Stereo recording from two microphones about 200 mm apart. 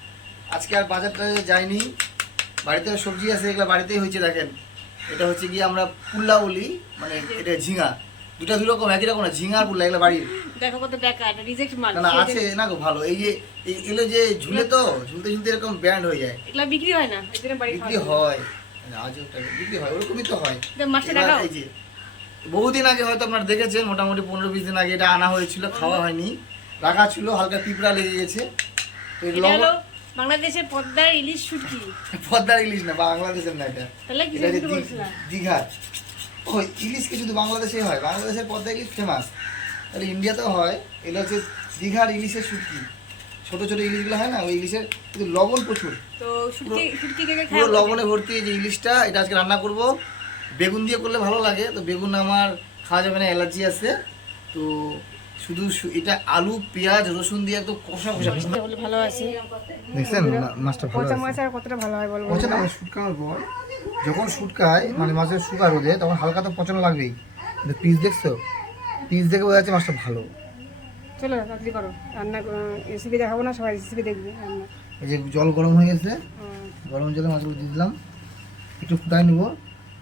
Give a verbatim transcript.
আজকে আর বাজারটা যায়নি, বাড়িতে সবজি আছে, এগুলো বাড়িতেই হয়েছে। দেখেন এটা হচ্ছে গিয়ে আমরা পুল্লা বলি, মানে এটা ঝিঙা, দুটা দুই রকম একই রকম না, ঝিঙা আর পুল্লা, এগুলো বাড়ির। দেখো কত বেকা, এটা রিজেক্ট মাল না আছে না গো, ভালো। এই যে এগুলো যে ঝুলে তো ঝুলতে ঝুলতে এরকম ব্যান্ড হয়ে যায়, এগুলো বিক্রি হয় না, এদের বাড়ি বিক্রি হয়, আজও বিক্রি হয়, ওরকমই তো হয়। মাসে টাকা এই যে বহুদিন আগে হয়তো আপনারা দেখেছেন, মোটামুটি পনেরো বিশ দিন আগে এটা আনা হয়েছিল, খাওয়া হয়নি, রাখা ছিল, হালকা পিঁপড়া লেগে গেছে। বাংলাদেশের পদ্মার ইলিশ শুটকি, পদ্মার ইলিশ না, বাংলাদেশের না, এটা দীঘার। ও ইলিশ কি শুধু বাংলাদেশে হয়? বাংলাদেশের পদ্মা ইলিশ ফেমাস, তাহলে ইন্ডিয়াতেও হয়। এগুলো হচ্ছে দীঘার ইলিশের শুটকি, ছোট ছোট ইলিশগুলো হয় না, ওই ইলিশের কিন্তু লবণ প্রচুর, পুরো লবণে ভর্তি যে ইলিশটা, এটা আজকে রান্না করব। বেগুন দিয়ে করলে ভালো লাগে, তো বেগুন আমার খাওয়া যাবে না, অ্যালার্জি আছে, তো শুধু এটা আলু পেঁয়াজ রসুন দিয়ে একদম কষা কষা ভালো আছে। দেখছেন মাছটা ভালো আছে, মাছ আর কতটা ভালো হয় বলবো। পচা না, শুটকানোর পর যখন শুটকায় মানে মাছের শুকা রোদে, তখন হালকা তো পচন লাগবেই। কিন্তু পিস দেখছো, পিস দেখে বোঝা যাচ্ছে মাছটা ভালো। চলো তাড়াতাড়ি করো, রান্না রেসিপি দেখাবো না, সবাই রেসিপি দেখবে। রান্না এই যে জল গরম হয়ে গেছে, গরম জলে মাছগুলো দিয়ে দিলাম, একটু ফুটাই নেবো।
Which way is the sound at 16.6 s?
30° left (ahead or behind).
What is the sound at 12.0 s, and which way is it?
A man's voice, 5° right (ahead or behind).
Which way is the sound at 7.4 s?
5° right (ahead or behind).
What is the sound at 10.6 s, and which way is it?
A man's voice, 30° left (ahead or behind).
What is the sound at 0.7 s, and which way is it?
Speech, 10° right (ahead or behind).